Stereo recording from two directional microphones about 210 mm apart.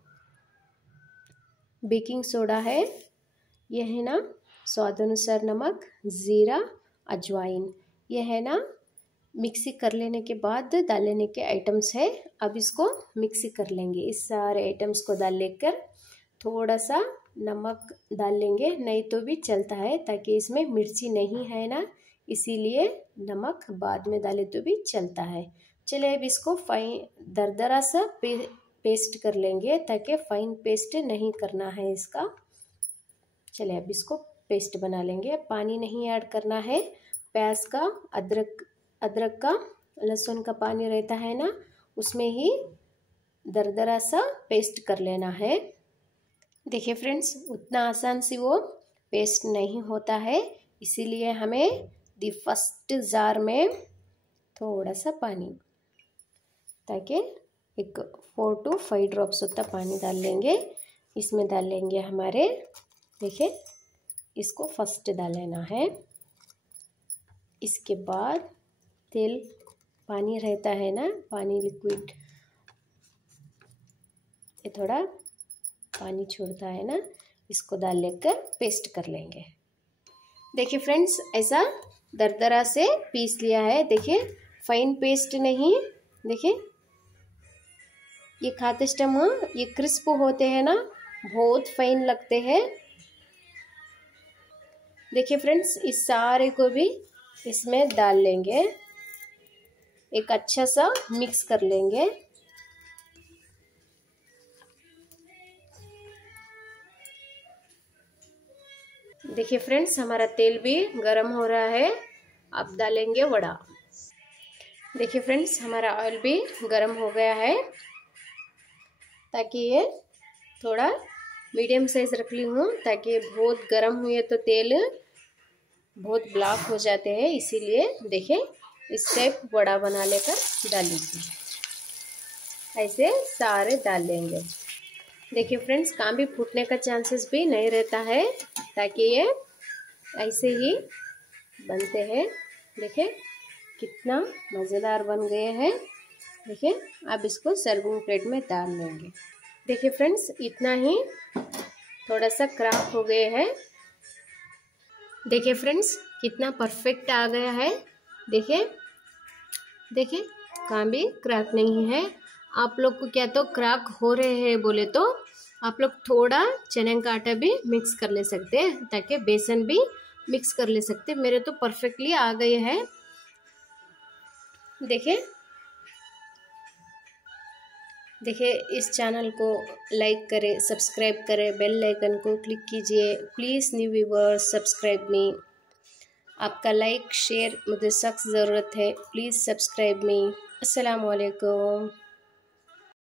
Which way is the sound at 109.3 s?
5° left (ahead or behind).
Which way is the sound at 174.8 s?
5° left (ahead or behind).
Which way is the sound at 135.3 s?
5° left (ahead or behind).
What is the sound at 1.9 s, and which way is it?
A woman's voice, 5° left (ahead or behind).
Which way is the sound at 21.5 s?
10° left (ahead or behind).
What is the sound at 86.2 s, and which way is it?
A woman's voice, 5° left (ahead or behind).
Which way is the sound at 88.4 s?
Centre (ahead or behind).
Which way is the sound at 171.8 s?
Centre (ahead or behind).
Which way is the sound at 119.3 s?
5° right (ahead or behind).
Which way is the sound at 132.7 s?
Centre (ahead or behind).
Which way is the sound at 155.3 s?
5° left (ahead or behind).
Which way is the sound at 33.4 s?
10° left (ahead or behind).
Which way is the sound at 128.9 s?
Centre (ahead or behind).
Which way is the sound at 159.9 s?
Centre (ahead or behind).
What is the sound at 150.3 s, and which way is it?
Speech, 5° left (ahead or behind).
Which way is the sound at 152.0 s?
5° left (ahead or behind).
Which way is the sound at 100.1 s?
5° left (ahead or behind).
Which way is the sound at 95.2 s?
5° left (ahead or behind).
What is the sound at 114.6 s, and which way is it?
Speech, centre (ahead or behind).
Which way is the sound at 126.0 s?
Centre (ahead or behind).